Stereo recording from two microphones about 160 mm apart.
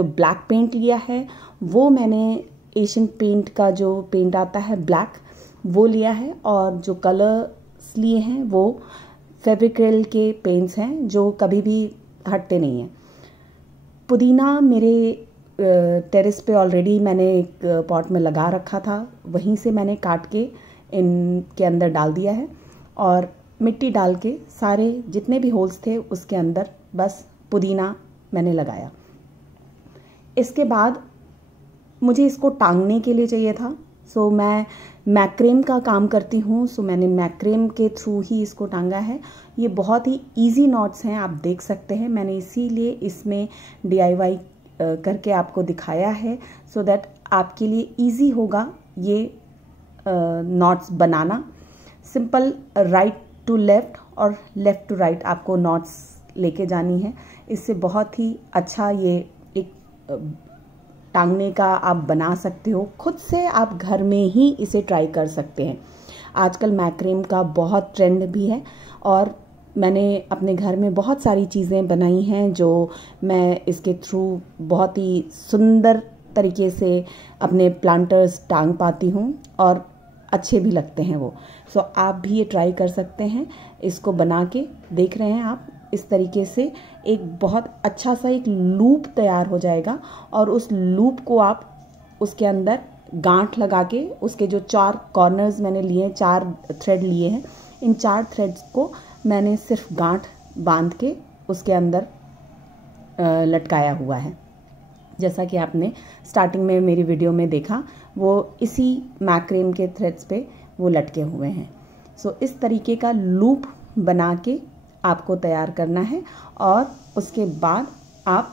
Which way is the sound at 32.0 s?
20° right (ahead or behind).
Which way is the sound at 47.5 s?
20° right (ahead or behind).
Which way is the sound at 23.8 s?
25° right (ahead or behind).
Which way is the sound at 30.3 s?
20° right (ahead or behind).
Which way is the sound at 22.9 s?
20° right (ahead or behind).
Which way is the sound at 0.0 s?
30° right (ahead or behind).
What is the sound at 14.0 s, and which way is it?
A woman's voice, 25° right (ahead or behind).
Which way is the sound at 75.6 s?
20° right (ahead or behind).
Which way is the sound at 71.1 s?
30° right (ahead or behind).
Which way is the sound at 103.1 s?
25° right (ahead or behind).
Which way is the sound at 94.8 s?
30° right (ahead or behind).